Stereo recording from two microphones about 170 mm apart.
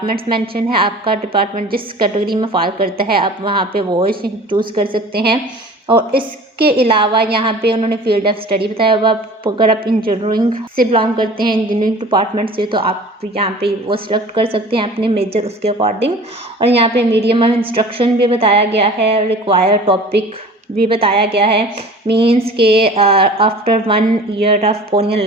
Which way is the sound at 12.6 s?
30° right (ahead or behind).